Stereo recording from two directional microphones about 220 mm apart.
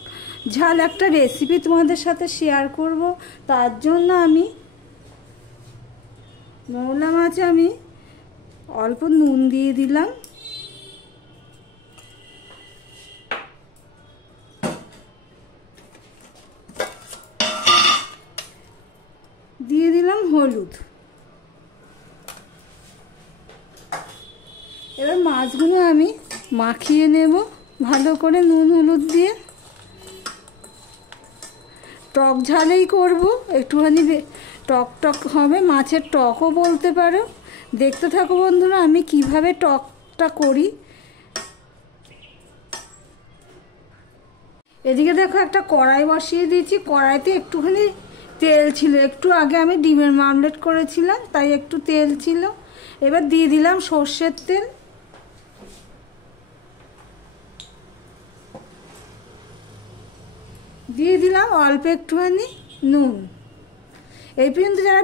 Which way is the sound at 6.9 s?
50° left (ahead or behind).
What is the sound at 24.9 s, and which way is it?
A woman's voice, 40° left (ahead or behind).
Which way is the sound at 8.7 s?
45° left (ahead or behind).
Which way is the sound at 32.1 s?
50° left (ahead or behind).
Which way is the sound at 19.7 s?
45° left (ahead or behind).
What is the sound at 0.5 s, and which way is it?
A woman's voice, 50° left (ahead or behind).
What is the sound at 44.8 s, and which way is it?
A woman's voice, 55° left (ahead or behind).